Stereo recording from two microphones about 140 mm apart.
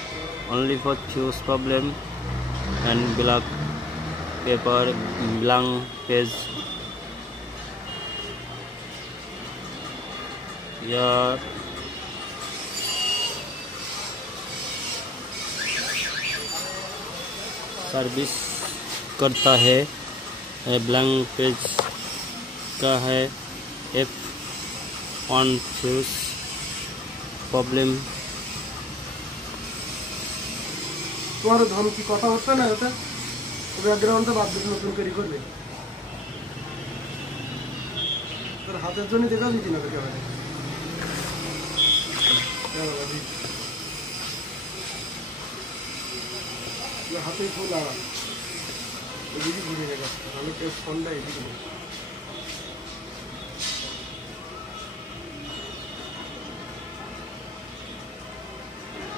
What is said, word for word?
only for fuse problem and black paper, blank page. Here service करता है, blank page का है। F one fuse problem তোমার ধমকি কথা হচ্ছে না, এটা ব্যাকগ্রাউন্ড তো বাদ দিয়ে নতুন করে করবে। তোর হাতের জন্য দেখা দিতি না ক্যামেরা। হাতে ফুল লাগা এদিকে ঘুরে গেছে, আমি টেস্ট ফোনটা এদিকে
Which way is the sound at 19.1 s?
30° right (ahead or behind).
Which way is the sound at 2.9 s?
25° right (ahead or behind).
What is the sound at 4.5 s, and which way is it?
Speech, 25° right (ahead or behind).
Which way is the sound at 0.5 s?
15° right (ahead or behind).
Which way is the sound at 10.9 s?
25° right (ahead or behind).